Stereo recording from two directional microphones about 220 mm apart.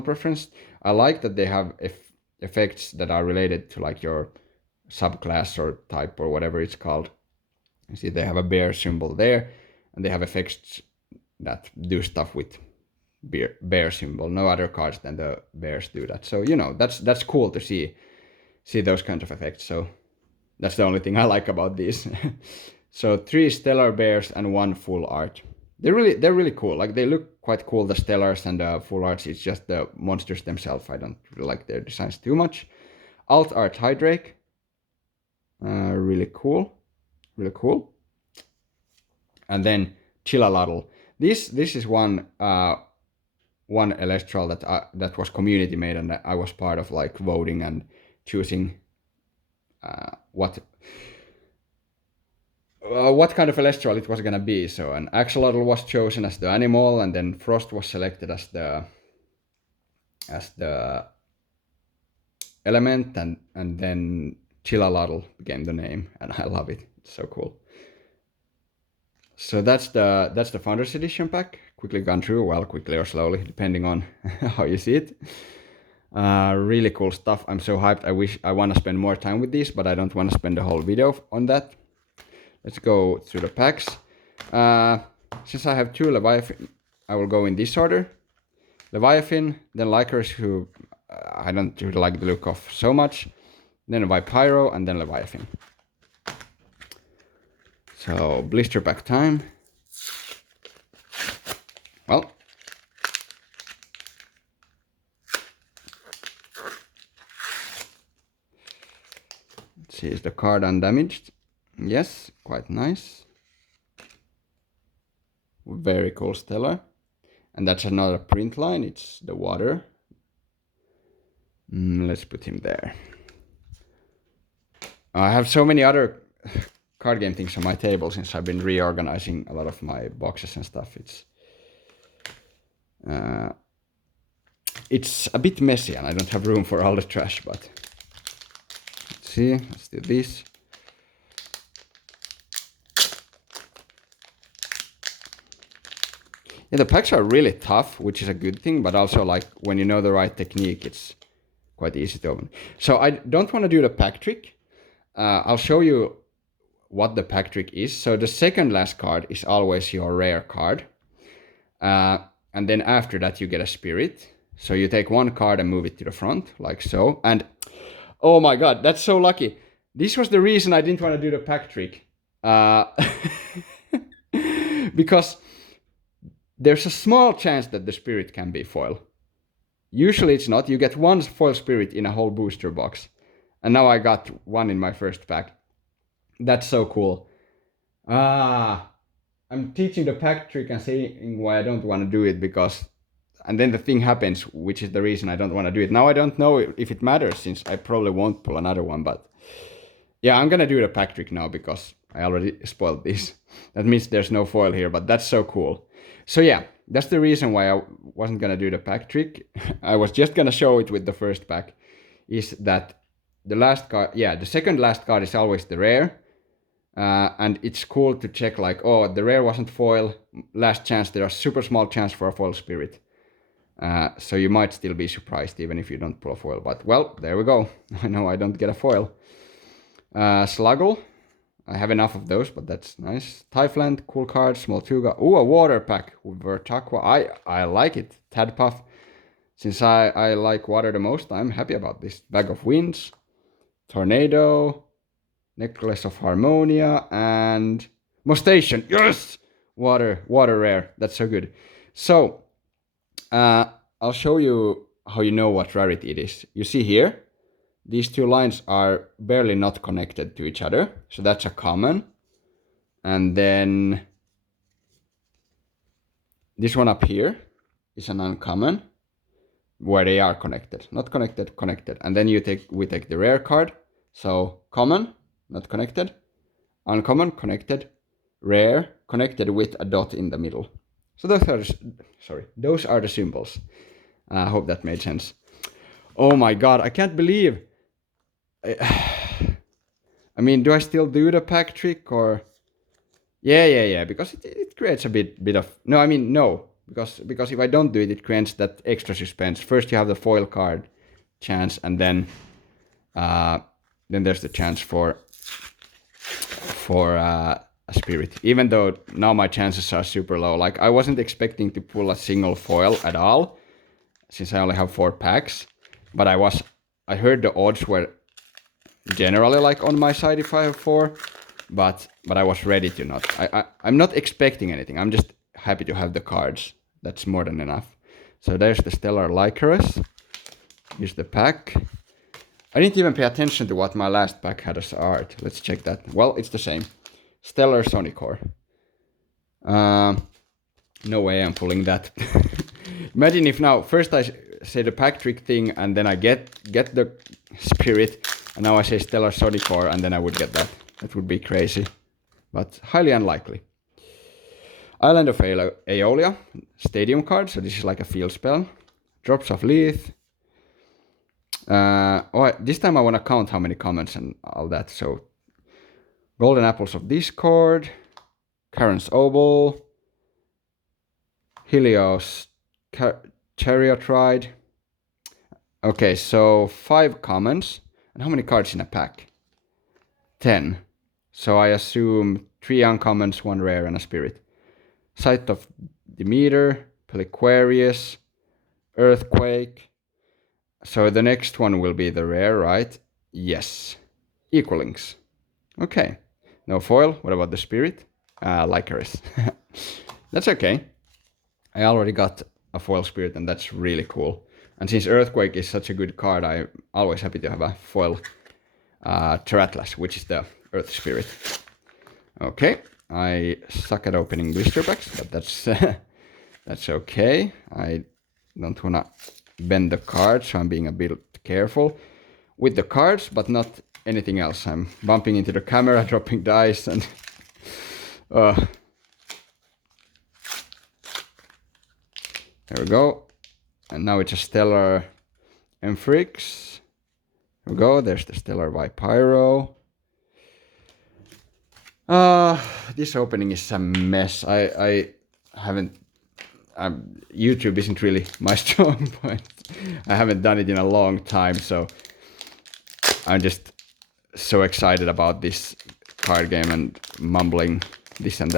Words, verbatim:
preference. I like that they have eff- effects that are related to like your subclass or type or whatever it's called. You see they have a bear symbol there, and they have effects that do stuff with bear, bear symbol. No other cards than the bears do that. So, you know, that's that's cool to see see those kinds of effects. So that's the only thing I like about these. So three stellar bears and one full art. They're really they're really cool. Like they look quite cool, the stellars and the full arts. It's just the monsters themselves. I don't really like their designs too much. Alt art Hydrake. Uh, really cool. Really cool. And then Chillalotl. This this is one uh one Elestral that I, that was community made, and I was part of like voting and choosing uh, what uh, what kind of Elestral it was gonna be. So an Axolotl was chosen as the animal, and then Frost was selected as the as the element, and and then Chillalotl became the name, and I love it. It's so cool. So that's the that's the Founders Edition pack. Quickly gone through, well, quickly or slowly, depending on how you see it. Uh, really cool stuff. I'm so hyped. I wish I want to spend more time with these, but I don't want to spend the whole video on that. Let's go through the packs. Uh, since I have two Leviathan, I will go in this order. Leviathan, then Lycoris, who uh, I don't really like the look of so much. Then Vipyro, and then Leviathan. So, blister pack time. Well. Let's see, is the card undamaged? Yes, quite nice. Very cool Stellar. And that's another print line, it's the water. Mm, let's put him there. I have so many other card game things on my table since I've been reorganizing a lot of my boxes and stuff. It's uh, it's a bit messy and I don't have room for all the trash, but let's see, let's do this. Yeah, the packs are really tough, which is a good thing, but also like when you know the right technique, it's quite easy to open. So I don't want to do the pack trick. Uh, I'll show you what the pack trick is. So the second last card is always your rare card. Uh, and then after that you get a spirit. So you take one card and move it to the front, like so. And oh my god, that's so lucky. This was the reason I didn't want to do the pack trick. Uh, because there's a small chance that the spirit can be foil. Usually it's not. You get one foil spirit in a whole booster box. And now I got one in my first pack. That's so cool. Ah, I'm teaching the pack trick and saying why I don't want to do it because... And then the thing happens, which is the reason I don't want to do it. Now I don't know if it matters since I probably won't pull another one. But yeah, I'm going to do the pack trick now because I already spoiled this. That means there's no foil here, but that's so cool. So yeah, that's the reason why I wasn't going to do the pack trick. I was just going to show it with the first pack. Is that the last card, yeah, the second last card is always the rare. Uh, and it's cool to check like, oh, the rare wasn't foil. Last chance, there are super small chance for a foil spirit. Uh, so you might still be surprised even if you don't pull a foil. But well, there we go. I know I don't get a foil. Uh, Sluggle. I have enough of those, but that's nice. Typhlant, cool card, Smoltuga. Ooh, a water pack with Vertaqua. I, I like it. Tadpuff. Since I, I like water the most, I'm happy about this. Bag of Winds. Tornado, Necklace of Harmonia, and Mostation. Yes! Water, water rare. That's so good. So, uh, I'll show you how you know what rarity it is. You see here, these two lines are barely not connected to each other. So that's a common. And then this one up here is an uncommon, where they are connected. Not connected, connected. And then you take we take the rare card. So common, not connected. Uncommon, connected. Rare, connected with a dot in the middle. So those are, sorry, those are the symbols. I uh, hope that made sense. Oh my god, I can't believe. I, I mean, do I still do the pack trick or? Yeah, yeah, yeah, because it, it creates a bit, bit of, no, I mean, no, because, because if I don't do it, it creates that extra suspense. First you have the foil card chance, and then, uh, then there's the chance for, for, uh, a spirit, even though now my chances are super low. Like, I wasn't expecting to pull a single foil at all, since I only have four packs, but I was, I heard the odds were generally like on my side if I have four, but but I was ready to not. I, I, I'm not expecting anything, I'm just happy to have the cards. That's more than enough. So there's the Stellar Lycaris, here's the pack. I didn't even pay attention to what my last pack had as art. Let's check that. Well, it's the same. Stellar Sonicore. Uh, no way I'm pulling that. Imagine if now, first I say the pack trick thing and then I get get the spirit, and now I say Stellar Sonicore and then I would get that. That would be crazy, but highly unlikely. Island of Aeolia, stadium card, so this is like a field spell. Drops of Leith. Uh, oh, this time I want to count how many comments and all that, so Golden Apples of Discord, Karen's Oboe, Helios Chariot Ride. Okay, so five comments. And how many cards in a pack? Ten. So I assume three uncommons, one rare, and a spirit. Sight of Demeter, Peliquarius, Earthquake. So the next one will be the rare, right? Yes. Equalings. Okay. No foil. What about the spirit? Uh, Lycaris. That's okay. I already got a foil spirit and that's really cool. And since Earthquake is such a good card, I'm always happy to have a foil uh, Teratlas, which is the Earth Spirit. Okay. I suck at opening blister packs, but that's uh, that's okay. I don't want to bend the cards, so I'm being a bit careful with the cards, but not anything else. I'm bumping into the camera, dropping dice, and uh, there we go. And now it's a Stellar Amphrix. There we go. There's the Stellar Vipyro. Uh, this opening is a mess. I, I haven't... Um, YouTube isn't really my strong point. I haven't done it in a long time, so I'm just so excited about this card game and mumbling this and that.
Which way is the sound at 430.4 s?
5° left (ahead or behind).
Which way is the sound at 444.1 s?
25° left (ahead or behind).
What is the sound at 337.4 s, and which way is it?
Speech, 30° left (ahead or behind).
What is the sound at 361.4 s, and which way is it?
Speech, 45° left (ahead or behind).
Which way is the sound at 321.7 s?
45° left (ahead or behind).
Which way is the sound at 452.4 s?
5° left (ahead or behind).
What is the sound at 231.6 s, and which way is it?
Speech, 45° left (ahead or behind).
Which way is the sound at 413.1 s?
45° left (ahead or behind).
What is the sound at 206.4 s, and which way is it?
Speech, 40° left (ahead or behind).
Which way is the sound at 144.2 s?
5° left (ahead or behind).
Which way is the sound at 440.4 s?
45° left (ahead or behind).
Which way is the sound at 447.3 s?
40° left (ahead or behind).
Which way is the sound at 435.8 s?
45° left (ahead or behind).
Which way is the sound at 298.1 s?
45° left (ahead or behind).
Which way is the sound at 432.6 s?
45° left (ahead or behind).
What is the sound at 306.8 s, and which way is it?
Speech, 45° left (ahead or behind).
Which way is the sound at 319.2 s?
45° left (ahead or behind).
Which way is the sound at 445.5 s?
20° left (ahead or behind).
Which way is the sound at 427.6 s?
45° left (ahead or behind).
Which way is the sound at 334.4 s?
40° left (ahead or behind).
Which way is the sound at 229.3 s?
45° left (ahead or behind).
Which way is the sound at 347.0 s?
45° left (ahead or behind).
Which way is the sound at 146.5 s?
40° left (ahead or behind).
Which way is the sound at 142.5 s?
Centre (ahead or behind).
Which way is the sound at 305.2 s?
5° left (ahead or behind).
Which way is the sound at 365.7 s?
45° left (ahead or behind).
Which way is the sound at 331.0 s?
45° left (ahead or behind).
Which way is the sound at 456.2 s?
45° left (ahead or behind).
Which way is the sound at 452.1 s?
45° left (ahead or behind).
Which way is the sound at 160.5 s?
45° left (ahead or behind).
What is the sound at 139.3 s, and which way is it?
Speech, 45° left (ahead or behind).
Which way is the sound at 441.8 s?
5° left (ahead or behind).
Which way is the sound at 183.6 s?
45° left (ahead or behind).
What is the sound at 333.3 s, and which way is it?
Speech, 20° right (ahead or behind).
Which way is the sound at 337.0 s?
10° left (ahead or behind).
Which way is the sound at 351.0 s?
45° left (ahead or behind).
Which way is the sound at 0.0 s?
45° left (ahead or behind).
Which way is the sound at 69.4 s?
45° left (ahead or behind).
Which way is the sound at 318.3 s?
10° left (ahead or behind).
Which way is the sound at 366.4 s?
45° left (ahead or behind).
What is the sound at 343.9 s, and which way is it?
Speech, 45° left (ahead or behind).